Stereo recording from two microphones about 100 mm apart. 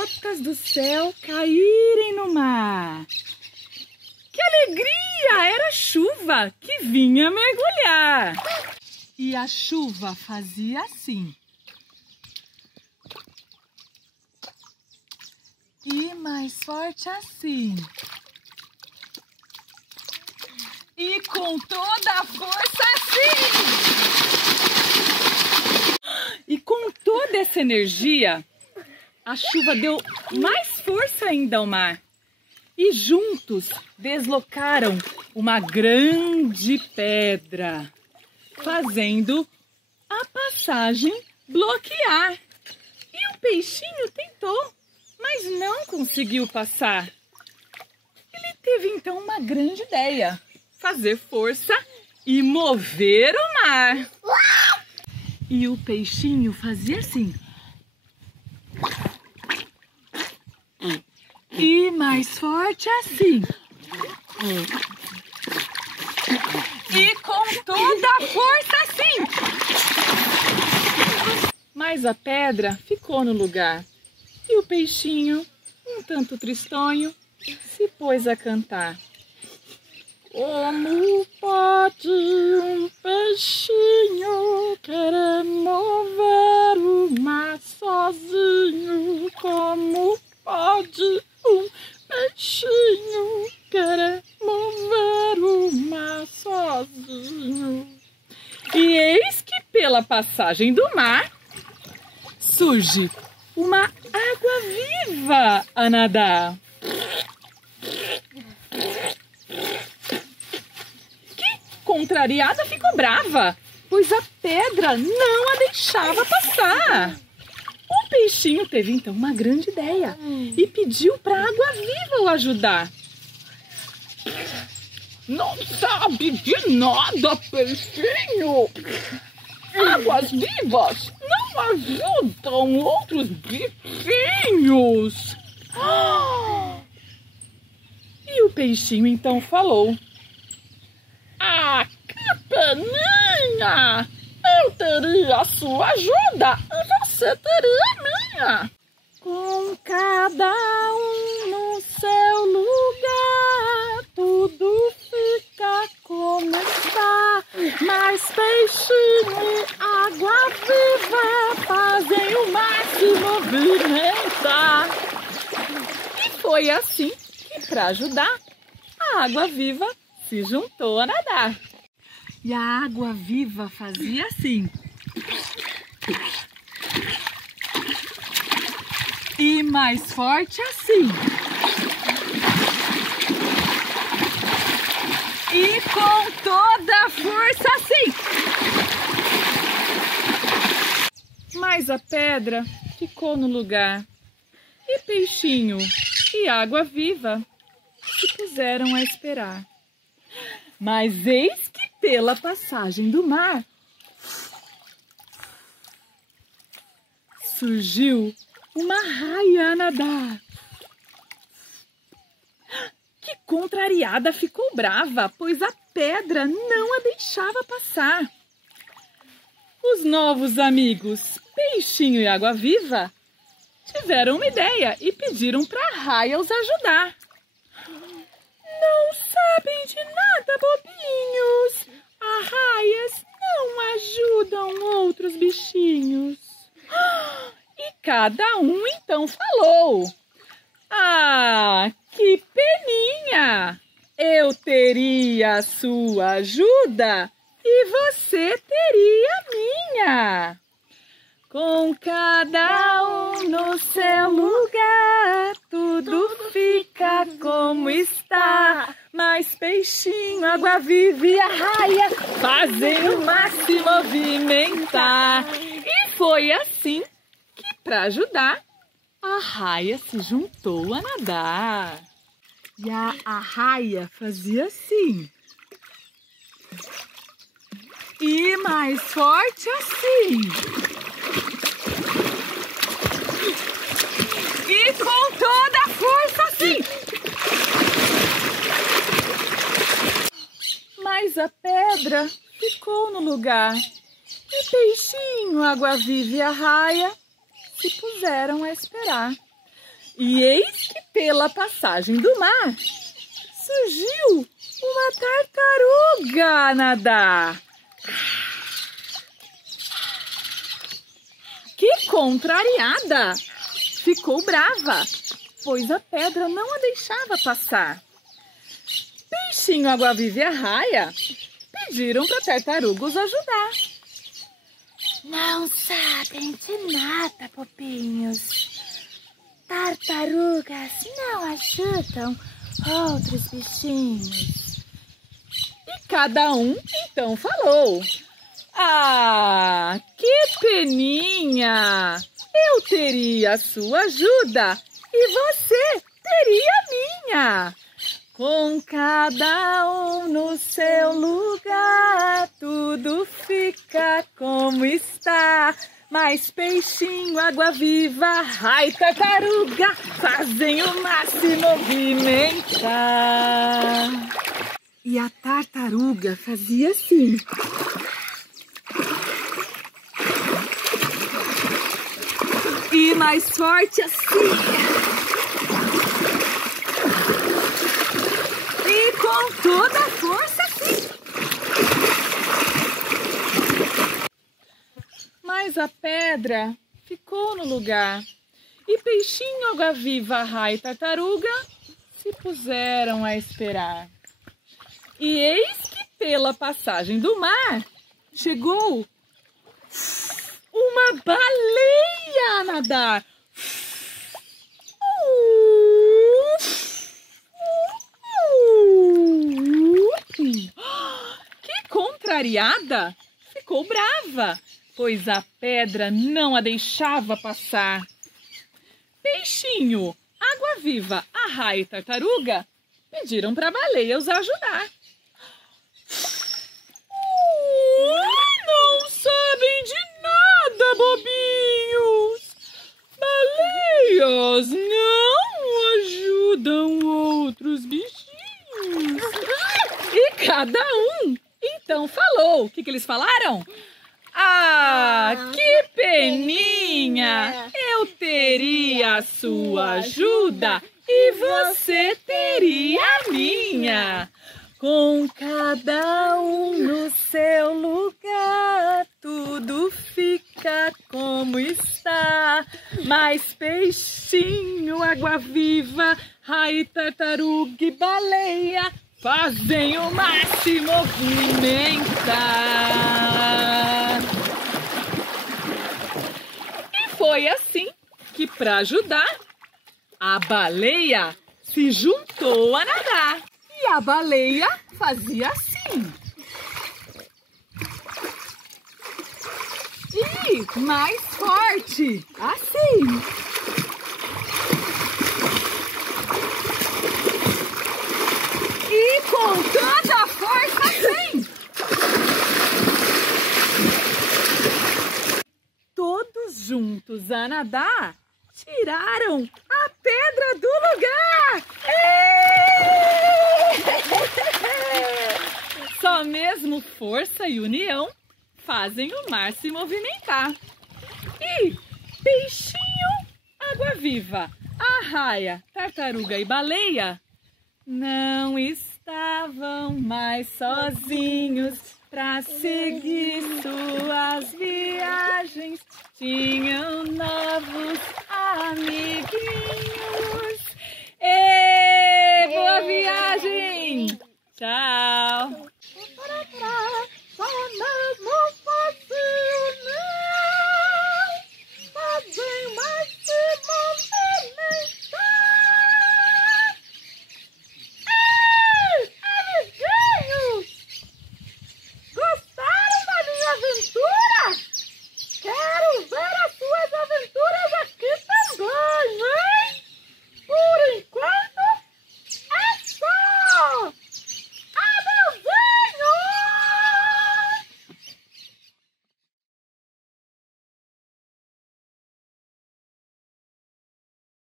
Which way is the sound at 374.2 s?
10° left (ahead or behind).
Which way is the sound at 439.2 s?
5° right (ahead or behind).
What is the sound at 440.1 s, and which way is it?
Speech, centre (ahead or behind).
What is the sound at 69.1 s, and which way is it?
Splash, centre (ahead or behind).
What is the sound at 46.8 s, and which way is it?
Speech, 10° left (ahead or behind).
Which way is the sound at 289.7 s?
25° right (ahead or behind).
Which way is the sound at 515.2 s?
Centre (ahead or behind).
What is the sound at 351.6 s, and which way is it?
Female singing, 20° left (ahead or behind).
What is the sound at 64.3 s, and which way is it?
Speech, 5° right (ahead or behind).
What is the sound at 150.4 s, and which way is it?
Humming, 15° left (ahead or behind).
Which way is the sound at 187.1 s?
Centre (ahead or behind).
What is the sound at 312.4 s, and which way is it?
Speech, 15° left (ahead or behind).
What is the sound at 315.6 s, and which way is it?
Speech, 20° left (ahead or behind).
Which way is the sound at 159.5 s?
10° left (ahead or behind).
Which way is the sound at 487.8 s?
5° left (ahead or behind).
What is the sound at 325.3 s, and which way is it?
Speech, 15° left (ahead or behind).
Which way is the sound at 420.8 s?
10° left (ahead or behind).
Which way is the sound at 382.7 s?
5° left (ahead or behind).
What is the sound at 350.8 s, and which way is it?
Speech, 20° left (ahead or behind).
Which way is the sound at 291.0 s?
15° left (ahead or behind).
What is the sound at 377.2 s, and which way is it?
Boat, 35° left (ahead or behind).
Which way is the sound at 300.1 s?
25° left (ahead or behind).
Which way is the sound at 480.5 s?
10° left (ahead or behind).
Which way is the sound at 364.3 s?
20° right (ahead or behind).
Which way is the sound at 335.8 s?
10° left (ahead or behind).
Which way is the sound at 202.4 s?
35° left (ahead or behind).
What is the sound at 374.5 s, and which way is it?
Trickle, 20° left (ahead or behind).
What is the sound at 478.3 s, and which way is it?
Speech, 5° left (ahead or behind).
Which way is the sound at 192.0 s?
15° left (ahead or behind).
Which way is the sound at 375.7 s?
30° left (ahead or behind).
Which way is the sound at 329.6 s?
15° left (ahead or behind).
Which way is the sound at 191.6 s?
20° left (ahead or behind).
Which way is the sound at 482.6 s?
5° left (ahead or behind).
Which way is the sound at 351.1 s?
35° left (ahead or behind).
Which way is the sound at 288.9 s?
5° right (ahead or behind).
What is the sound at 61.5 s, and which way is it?
Speech, 15° left (ahead or behind).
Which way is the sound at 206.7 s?
30° left (ahead or behind).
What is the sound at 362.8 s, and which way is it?
Speech, 25° left (ahead or behind).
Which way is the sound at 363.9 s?
Centre (ahead or behind).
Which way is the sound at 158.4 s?
20° left (ahead or behind).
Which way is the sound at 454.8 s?
5° right (ahead or behind).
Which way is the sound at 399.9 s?
30° left (ahead or behind).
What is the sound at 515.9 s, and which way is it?
Speech, 15° left (ahead or behind).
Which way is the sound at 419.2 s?
10° left (ahead or behind).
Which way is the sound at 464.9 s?
10° left (ahead or behind).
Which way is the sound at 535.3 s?
20° left (ahead or behind).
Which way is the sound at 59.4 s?
10° left (ahead or behind).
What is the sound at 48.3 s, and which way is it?
Speech, 15° left (ahead or behind).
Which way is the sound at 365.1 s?
25° left (ahead or behind).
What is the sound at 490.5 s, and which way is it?
Speech, centre (ahead or behind).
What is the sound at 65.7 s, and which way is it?
Splash, 5° right (ahead or behind).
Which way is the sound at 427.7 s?
10° left (ahead or behind).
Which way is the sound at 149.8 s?
20° left (ahead or behind).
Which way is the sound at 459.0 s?
5° left (ahead or behind).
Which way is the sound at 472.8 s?
15° left (ahead or behind).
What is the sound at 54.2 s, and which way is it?
Screaming, 50° right (ahead or behind).